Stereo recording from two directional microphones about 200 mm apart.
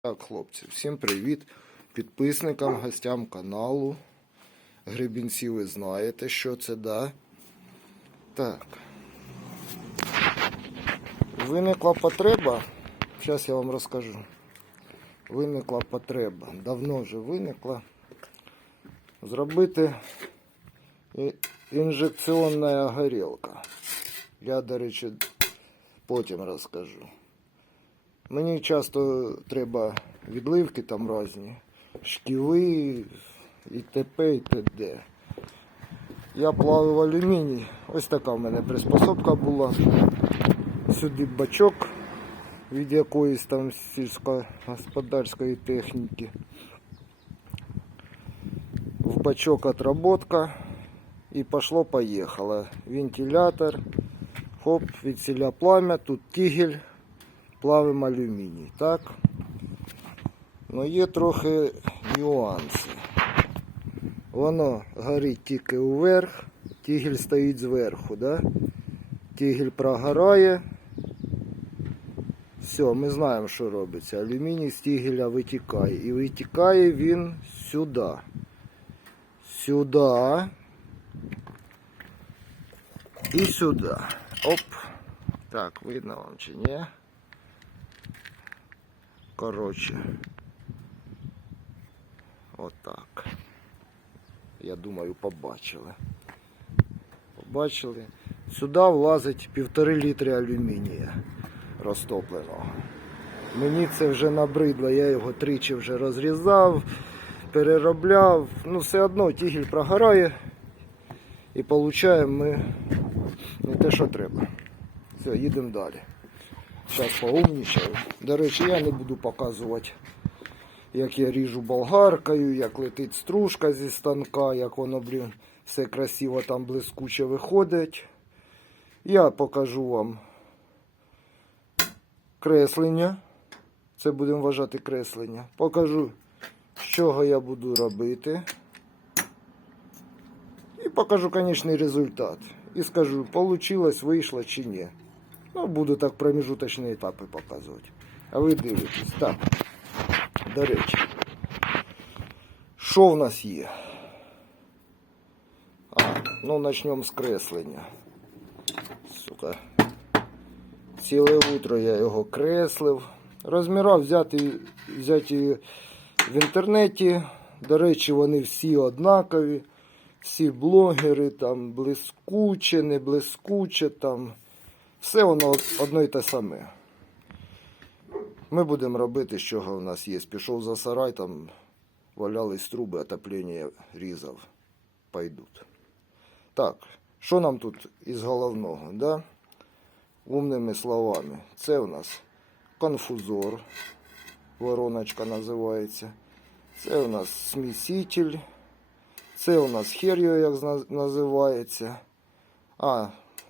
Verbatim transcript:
Так, хлопці, всім привіт підписникам, гостям каналу. Гребінці, ви знаєте, що це, да? Так. Виникла потреба, зараз я вам розкажу. Виникла потреба, давно вже виникла, зробити інжекційна горілка. Я, до речі, потім розкажу. Мені часто треба відливки там різні, шківи, і т.п. і т.д. Я плавив алюміній. Ось така в мене приспособка була. Сюди бачок від якоїсь там сільськогосподарської техніки. В бачок отработка. І пошло-поїхало. Вентилятор. Хоп, відсіля пламя, тут тігель. Плавимо алюміній, так? Ну є трохи нюанси. Воно горить тільки вверх, тігель стоїть зверху, да? Тігель прогорає. Все, ми знаємо, що робиться. Алюміній з тігеля витікає. І витікає він сюди. Сюди. І сюди. Оп. Так, видно вам чи ні? Короче, отак. Я думаю, побачили. Побачили. Сюди влазить півтори літри алюмінія розтопленого. Мені це вже набридло, я його тричі вже розрізав, переробляв. Ну, все одно тігель прогорає і получаємо ми не те, що треба. Все, їдемо далі. Зараз поумнічаю. До речі, я не буду показувати, як я ріжу болгаркою, як летить стружка зі станка, як воно, блін, все красиво там блискуче виходить. Я покажу вам креслення. Це будемо вважати креслення. Покажу, з чого я буду робити. І покажу конечний результат. І скажу, вийшло, вийшло чи ні. Ну, буду так промежуточні етапи показувати. А ви дивитесь. Так, до речі, що в нас є? А, ну, почнемо з креслення. Сука. Ціле утро я його креслив. Розміра взяти, взяти в інтернеті. До речі, вони всі однакові. Всі блогери, там, блискуче, не блискуче, там. Все воно одно і те саме. Ми будемо робити, з чого в нас є. Пішов за сарай, там валялись труби, отоплення різав. Пойдуть. Так, що нам тут із головного, да? Умними словами. Це у нас конфузор, вороночка називається. Це у нас сміситель. Це у нас хер його, як називається. А,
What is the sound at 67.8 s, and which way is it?
Speech, 15° left (ahead or behind).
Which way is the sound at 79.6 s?
10° left (ahead or behind).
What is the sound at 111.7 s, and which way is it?
Speech, 10° left (ahead or behind).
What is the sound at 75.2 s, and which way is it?
Speech, 10° left (ahead or behind).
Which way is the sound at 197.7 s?
35° left (ahead or behind).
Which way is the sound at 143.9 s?
35° left (ahead or behind).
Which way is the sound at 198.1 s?
10° left (ahead or behind).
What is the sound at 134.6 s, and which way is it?
Speech, 35° left (ahead or behind).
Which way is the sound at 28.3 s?
10° left (ahead or behind).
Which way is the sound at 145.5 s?
10° left (ahead or behind).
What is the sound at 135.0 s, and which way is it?
Speech, 10° left (ahead or behind).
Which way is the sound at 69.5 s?
15° left (ahead or behind).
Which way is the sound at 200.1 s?
35° left (ahead or behind).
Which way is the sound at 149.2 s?
30° left (ahead or behind).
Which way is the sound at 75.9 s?
40° left (ahead or behind).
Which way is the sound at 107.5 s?
10° left (ahead or behind).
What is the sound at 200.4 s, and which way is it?
Speech, 10° left (ahead or behind).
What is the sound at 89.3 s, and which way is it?
Speech, 10° left (ahead or behind).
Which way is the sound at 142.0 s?
40° left (ahead or behind).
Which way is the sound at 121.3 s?
10° left (ahead or behind).